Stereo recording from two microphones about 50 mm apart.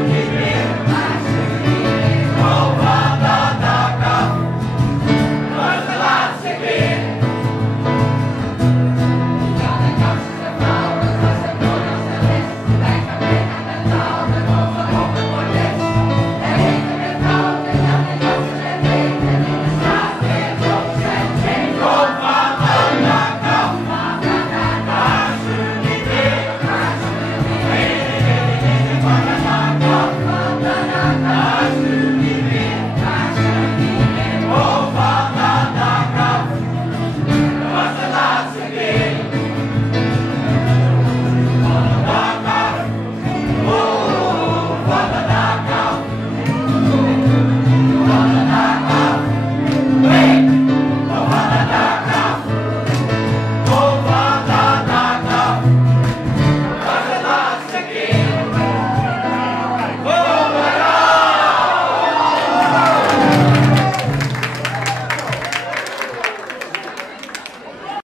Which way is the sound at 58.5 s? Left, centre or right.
Centre.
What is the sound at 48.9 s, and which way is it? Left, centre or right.
Music, centre.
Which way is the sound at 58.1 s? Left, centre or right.
Centre.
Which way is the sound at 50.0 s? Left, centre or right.
Left.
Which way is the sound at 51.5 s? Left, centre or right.
Left.